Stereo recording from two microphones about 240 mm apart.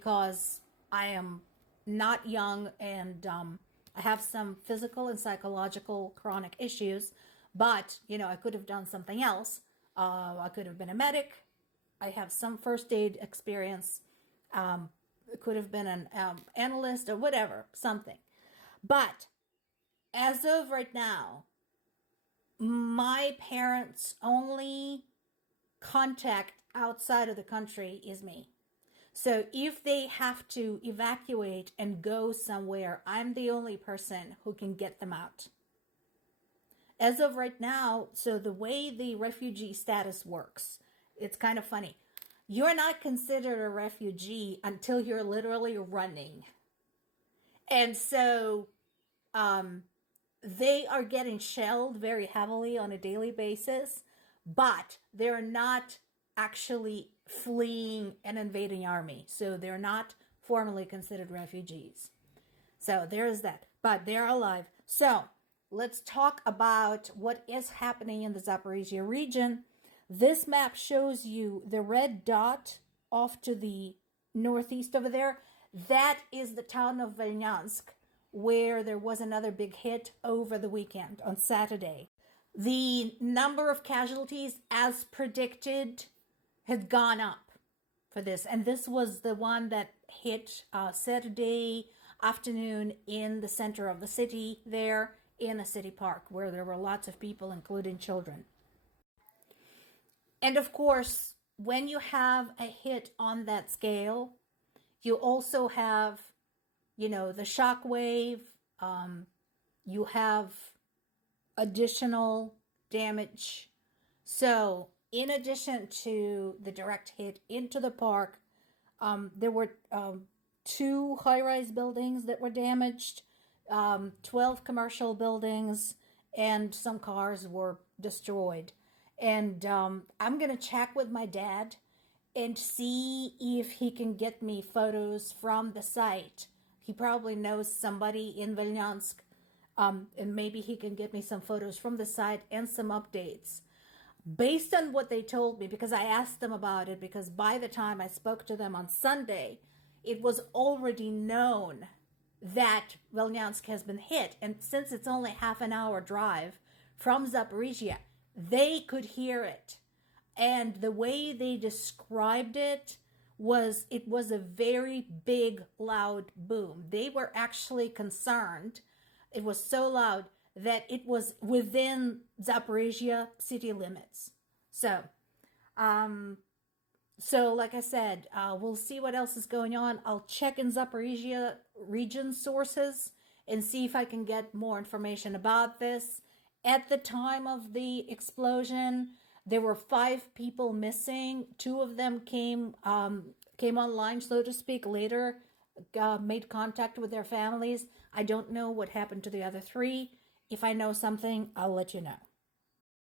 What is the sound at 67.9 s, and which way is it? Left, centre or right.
Speech, right.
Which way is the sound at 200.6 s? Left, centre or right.
Right.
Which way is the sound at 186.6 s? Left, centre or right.
Right.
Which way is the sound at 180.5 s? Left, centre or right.
Right.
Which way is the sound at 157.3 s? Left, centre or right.
Right.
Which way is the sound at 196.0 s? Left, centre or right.
Right.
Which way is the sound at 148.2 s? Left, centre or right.
Right.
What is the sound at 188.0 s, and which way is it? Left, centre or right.
Speech, right.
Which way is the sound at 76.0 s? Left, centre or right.
Right.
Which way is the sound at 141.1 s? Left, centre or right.
Right.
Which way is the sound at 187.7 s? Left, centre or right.
Centre.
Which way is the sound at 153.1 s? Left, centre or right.
Right.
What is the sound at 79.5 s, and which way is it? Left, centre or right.
Speech, right.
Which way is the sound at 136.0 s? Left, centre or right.
Right.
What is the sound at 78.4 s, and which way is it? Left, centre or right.
A woman's voice, right.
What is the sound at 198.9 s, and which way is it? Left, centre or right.
Speech, centre.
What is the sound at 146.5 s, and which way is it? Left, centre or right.
A woman's voice, right.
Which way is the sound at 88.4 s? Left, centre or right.
Right.